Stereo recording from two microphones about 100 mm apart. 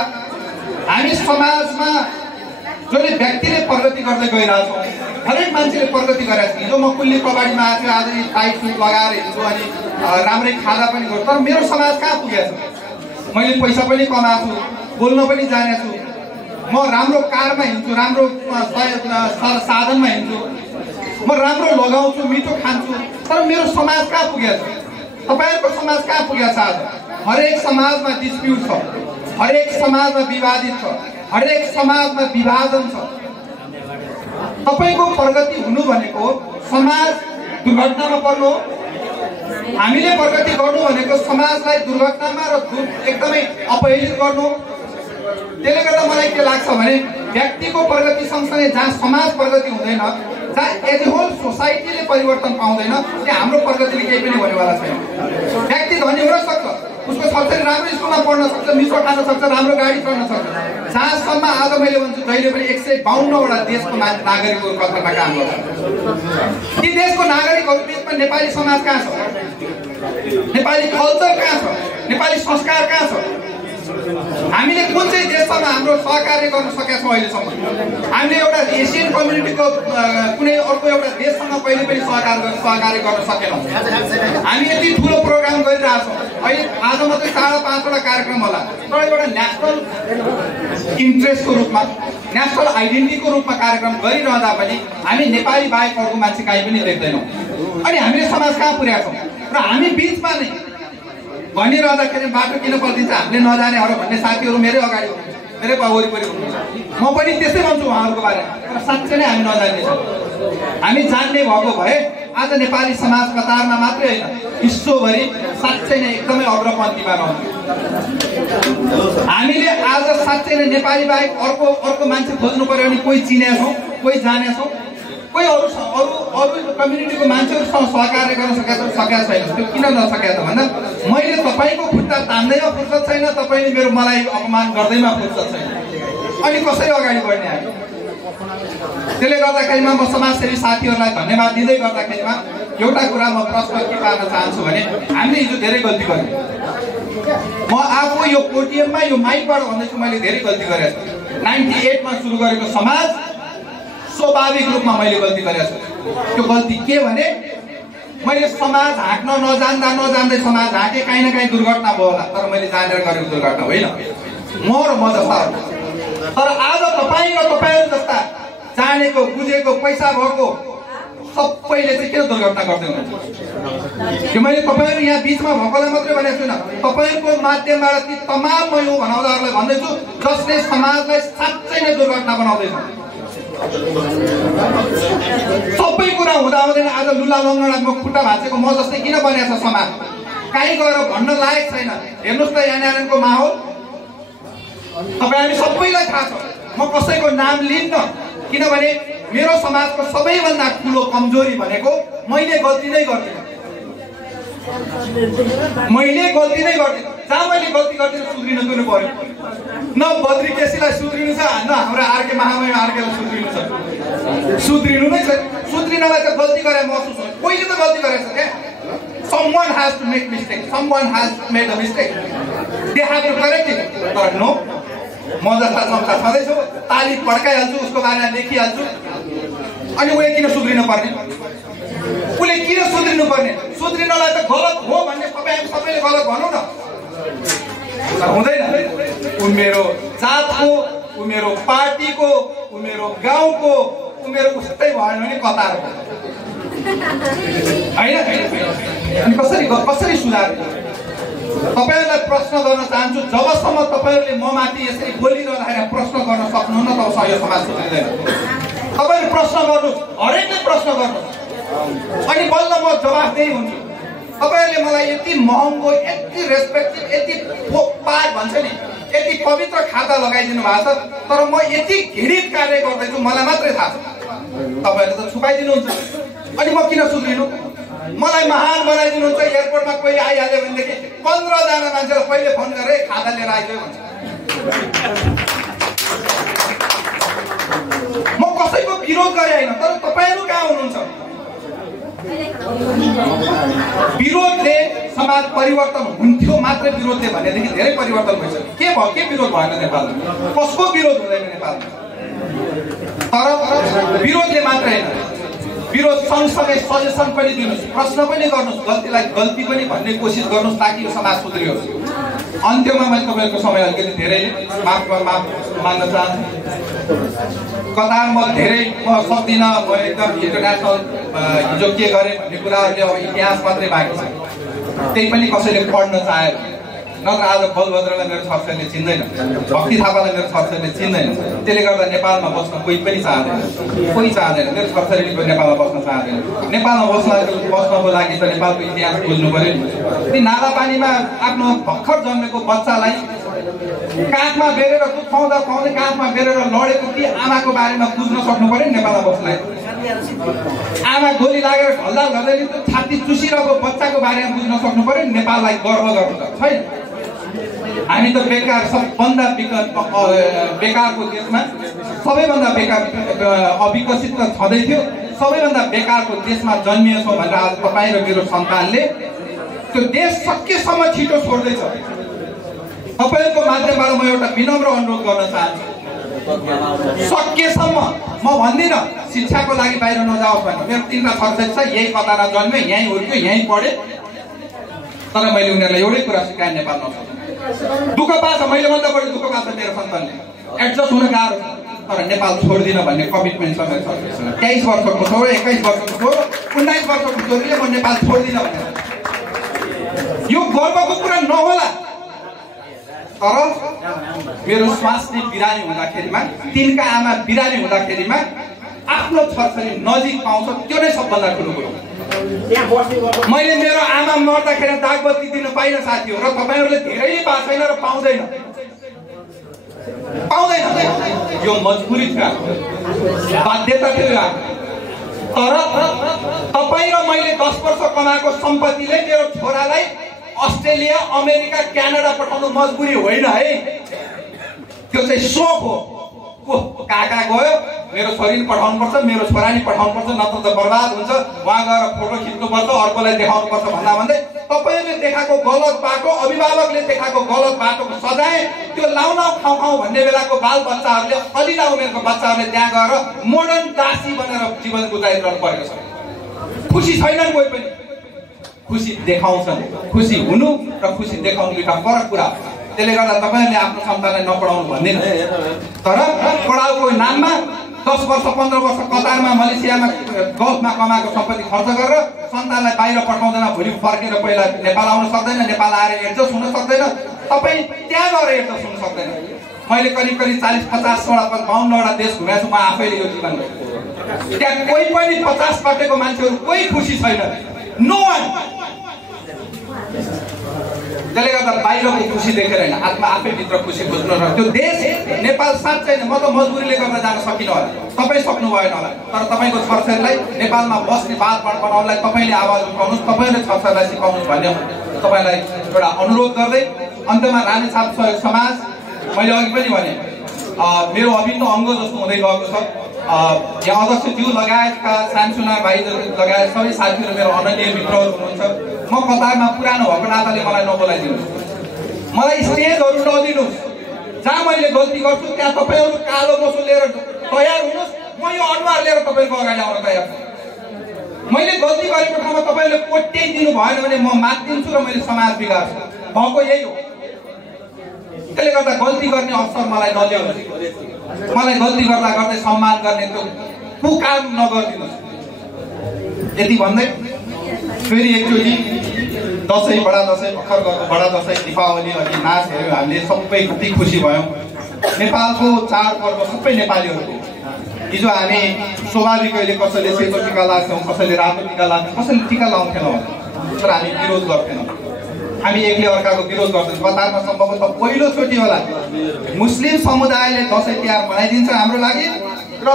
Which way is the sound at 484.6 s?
5° left (ahead or behind).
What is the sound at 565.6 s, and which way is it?
A man's voice, centre (ahead or behind).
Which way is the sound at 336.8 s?
Centre (ahead or behind).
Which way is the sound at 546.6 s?
Centre (ahead or behind).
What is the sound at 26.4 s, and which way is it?
A man's voice, centre (ahead or behind).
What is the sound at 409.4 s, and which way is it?
Speech, 30° left (ahead or behind).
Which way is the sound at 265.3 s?
35° left (ahead or behind).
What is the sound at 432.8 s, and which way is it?
A man's voice, centre (ahead or behind).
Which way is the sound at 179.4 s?
Centre (ahead or behind).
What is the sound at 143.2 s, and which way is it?
A man's voice, centre (ahead or behind).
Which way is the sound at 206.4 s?
Centre (ahead or behind).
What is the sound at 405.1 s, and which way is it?
A man's voice, centre (ahead or behind).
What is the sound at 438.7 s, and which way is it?
A man's voice, centre (ahead or behind).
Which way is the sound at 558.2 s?
Centre (ahead or behind).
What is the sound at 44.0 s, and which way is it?
Speech, 35° left (ahead or behind).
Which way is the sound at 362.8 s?
30° left (ahead or behind).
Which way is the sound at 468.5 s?
35° left (ahead or behind).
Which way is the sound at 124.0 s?
30° left (ahead or behind).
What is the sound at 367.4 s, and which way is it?
A man's voice, centre (ahead or behind).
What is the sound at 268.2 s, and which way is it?
A man's voice, centre (ahead or behind).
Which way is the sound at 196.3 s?
5° left (ahead or behind).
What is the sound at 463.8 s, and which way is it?
A man's voice, 30° left (ahead or behind).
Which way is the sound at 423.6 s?
10° left (ahead or behind).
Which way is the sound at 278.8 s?
Centre (ahead or behind).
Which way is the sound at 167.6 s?
Centre (ahead or behind).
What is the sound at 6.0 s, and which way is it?
A man's voice, centre (ahead or behind).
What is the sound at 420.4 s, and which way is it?
A man's voice, centre (ahead or behind).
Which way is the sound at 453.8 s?
Centre (ahead or behind).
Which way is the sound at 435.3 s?
35° left (ahead or behind).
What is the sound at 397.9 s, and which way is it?
Speech, 30° left (ahead or behind).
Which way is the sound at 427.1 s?
Centre (ahead or behind).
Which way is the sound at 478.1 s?
Centre (ahead or behind).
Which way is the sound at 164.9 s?
Centre (ahead or behind).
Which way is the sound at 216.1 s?
Centre (ahead or behind).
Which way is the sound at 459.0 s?
35° left (ahead or behind).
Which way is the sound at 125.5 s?
Centre (ahead or behind).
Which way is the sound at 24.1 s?
Centre (ahead or behind).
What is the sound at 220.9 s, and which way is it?
A man's voice, centre (ahead or behind).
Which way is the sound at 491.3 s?
Centre (ahead or behind).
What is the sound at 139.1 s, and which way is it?
Speech, 5° left (ahead or behind).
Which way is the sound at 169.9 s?
35° left (ahead or behind).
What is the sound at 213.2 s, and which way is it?
Speech, 30° left (ahead or behind).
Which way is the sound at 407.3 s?
Centre (ahead or behind).